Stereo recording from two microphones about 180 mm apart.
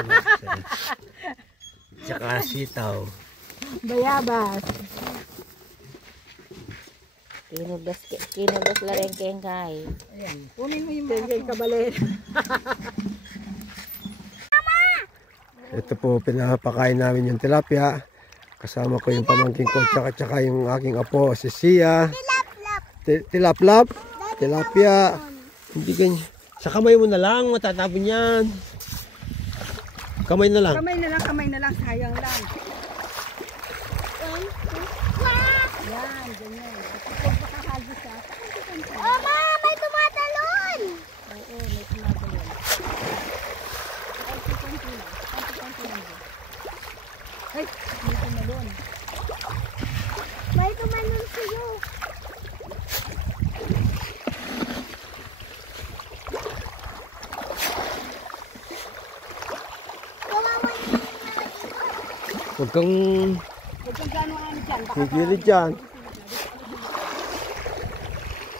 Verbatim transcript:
Tsaka sitaw. Bayabas. Kinugas, kinugas la rin kengkay. Ayan, kunin mo yung kengkay kabalin. Ito po, pinapakain namin yung tilapia. Kasama ko yung pamangkin ko, tsaka tsaka yung aking apo, si Sia. Tilaplap. Tilapia. Hindi ganyan. Sa kamay mo na lang, matatapon yan. Kamay na lang. Kamay na lang, kamay na lang, sayang lang. Yan, ganyan. Kapag makahagi siya. Oh, ma, may tumatalon! Oo, may tumatalon. Ay, may tumalon. May tumalon sa'yo. Huwag kang... Huwag kang gano'n dyan. Higilid dyan.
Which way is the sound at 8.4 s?
30° right (ahead or behind).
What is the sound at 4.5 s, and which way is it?
Speech, 25° left (ahead or behind).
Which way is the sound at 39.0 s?
20° left (ahead or behind).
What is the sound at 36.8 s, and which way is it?
Rowboat, 50° left (ahead or behind).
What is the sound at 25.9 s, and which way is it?
Speech, 35° left (ahead or behind).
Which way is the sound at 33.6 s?
65° right (ahead or behind).